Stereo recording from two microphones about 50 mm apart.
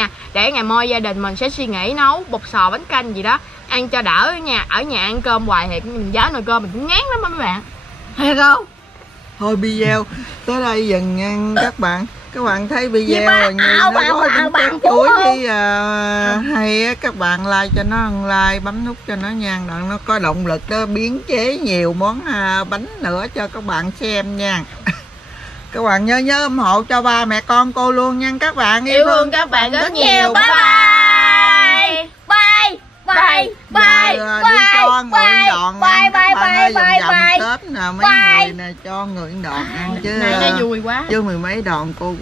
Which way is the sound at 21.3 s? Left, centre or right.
Centre.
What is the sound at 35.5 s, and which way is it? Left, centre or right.
Speech, centre.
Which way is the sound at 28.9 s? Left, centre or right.
Centre.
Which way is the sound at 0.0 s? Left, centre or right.
Left.